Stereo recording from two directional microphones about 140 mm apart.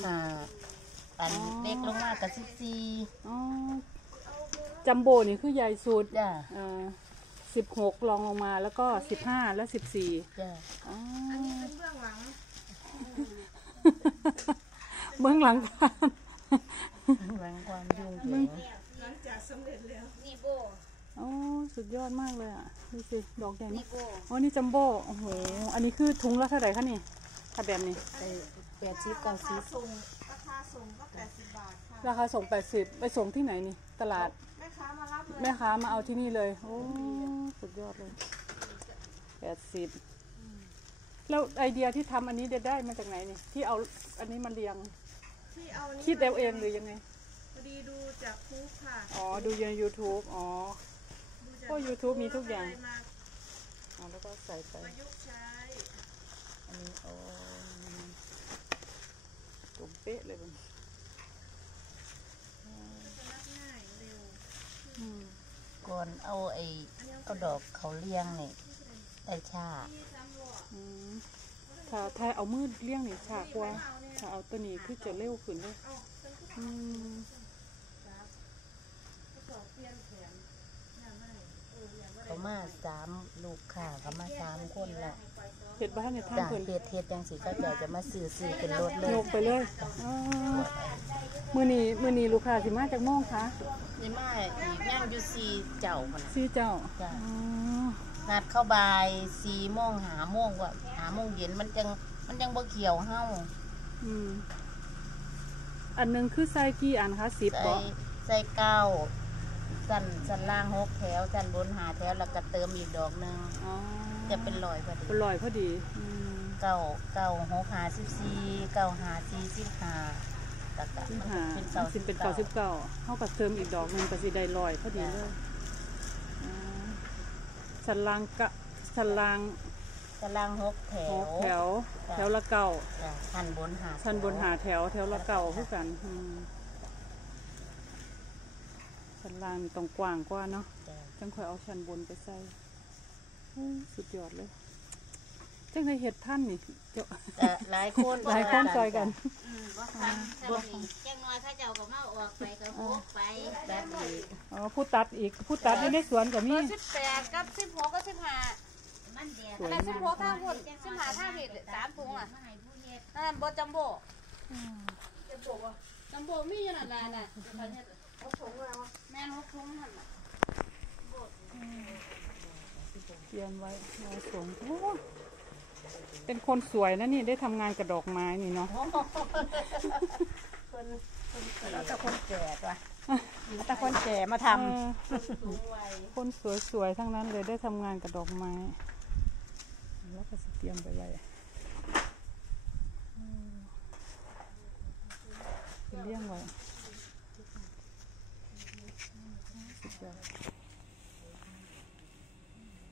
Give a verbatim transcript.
ห้าอันเล็กลงมากับสิบสี่จัมโบ้นี่คือใหญ่สุดจ้ะสิบหกลองลงมาแล้วก็สิบห้าแล้วสิบสี่จ้ะอันนี้เป็นเบื้องหลังเบื้องหลังความหลังความยุ่งเหยิงหลังจากสำเร็จแล้วนี่โบโอ้สุดยอดมากเลยอ่ะดูสิดอกใหญ่มากโอ้นี่จัมโบ้โอ้โหอันนี้คือถุงละเท่าไหร่คะนี่ถ้าแบบนี้แปดสิบเก้าสิบส่งราคาส่งก็แปดสิบบาทค่ะราคาส่งแปดสิบไปส่งที่ไหนนี่ตลาดแม่ค้ามารับเลยแม่ค้ามาเอาที่นี่เลยโอ้สุดยอดเลยแปดสิบแล้วไอเดียที่ทำอันนี้ได้มาจากไหนนี่ที่เอาอันนี้มาเรียงที่เอาคิดเอาเองหรือยังไงพอดีดูจากยูทูบค่ะอ๋อดูในยูทูบอ๋อก็ยูทูบมีทุกอย่างอ๋อแล้วก็ใส่ไปประยุกต์ใช้อันนี้โอ้ตรงเป๊ะเลยมันก่อนเอาไอ้เอาดอกเขาเลี้ยงเนี่ยไอ้ชาถ้าถ้าเอามือเลี้ยงเนี่ยฉากว่าถ้าเอาตัวนี้คือจะเร็วขึ้นเลยเขามาสามลูกค่ะเขามาสามคนละเห็ดบ้านเนี่ยทำเห็ดเห็ดยังสิก็จะจะมาซื้อซื้อเป็นรถเลยยกไปเลยมือนี้มือนี้ลูกค้าสิมาจากม่วงคะนี่มาอีกย่างอยู่ซีเจ้ามันซีเจ้านัดเข้าบ่ายสี่โมงหาโมงว่าหาโมงเย็นมันยังมันยังบ่เขียวเฮ้าอืมอันนึงคือใส่กี่อันคะสิบบ่ใส่เก้าสันสันล่างหกแถวสันบนหาแถวแล้วก็เติมอีกดอกนึงจะเป็นลอยพอดีเป็นลอยพอดีเก้าเก้าหกหาสิบสี่เก้าหาสี่สิบห้าแล้วก็เป็นเก้าสิบเป็นเก้าสิบเก้าเท่ากับเติมอีกดอกนึงก็สิได้ลอยพอดีเลยสันล่างกะสันล่างสันล่างหกแถวแถวแถวละเก้าสันบนหาสันบนหาแถวแถวละเก้าเท่ากันชั้นล่างตรงกว้างกว่าเนาะจังค่อยเอาชั้นบนไปใส่สุดยอดเลยจังในเห็ดท่านนี่หลายคนหลายคนซอยกันบ่ทันจังน้อยข้าเจ้าก็มาออกไปก็โหกไปตัดอีกอ๋อผู้ตัดอีกผู้ตัดในสวนก็มีสิบแปดกับสิบหกกับสิบห้ามันแดดอะไรสิบหกท่าหุ่นสิบห้าท่าผิดสามถุงอ่ะนั่นบ่จัมโบ้จัมโบ้จัมโบ้มีอยู่นั่นแหละน่ะหกถุงแล้วแม่หกถุงนั่นแหละเตรียมไว้รอส่งเป็นคนสวยนะนี่ได้ทำงานกับดอกไม้นี่เนาะคนแล้วแต่คนแก่ว่ะแต่คนแก่มาทำคนสวยๆทั้งนั้นเลยได้ทำงานกับดอกไม้แล้วก็เตรียมไปไว้เลี้ยงไว้สุดยอด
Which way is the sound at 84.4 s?
35° right (ahead or behind).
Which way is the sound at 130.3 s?
20° right (ahead or behind).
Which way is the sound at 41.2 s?
15° right (ahead or behind).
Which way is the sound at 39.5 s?
10° right (ahead or behind).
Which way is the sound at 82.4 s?
35° right (ahead or behind).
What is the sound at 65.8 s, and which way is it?
Speech, 20° right (ahead or behind).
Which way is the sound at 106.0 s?
20° right (ahead or behind).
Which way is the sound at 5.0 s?
30° right (ahead or behind).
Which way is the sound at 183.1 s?
25° right (ahead or behind).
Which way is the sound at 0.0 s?
30° right (ahead or behind).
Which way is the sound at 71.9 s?
30° right (ahead or behind).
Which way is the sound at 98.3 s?
25° right (ahead or behind).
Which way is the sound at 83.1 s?
15° right (ahead or behind).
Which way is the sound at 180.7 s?
20° left (ahead or behind).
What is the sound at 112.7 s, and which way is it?
Speech, 25° right (ahead or behind).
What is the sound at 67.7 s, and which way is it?
Sizzle, 15° right (ahead or behind).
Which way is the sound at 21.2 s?
25° right (ahead or behind).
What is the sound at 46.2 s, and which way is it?
Speech, 30° right (ahead or behind).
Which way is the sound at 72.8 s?
40° right (ahead or behind).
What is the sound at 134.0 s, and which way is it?
Speech, 30° right (ahead or behind).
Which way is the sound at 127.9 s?
25° right (ahead or behind).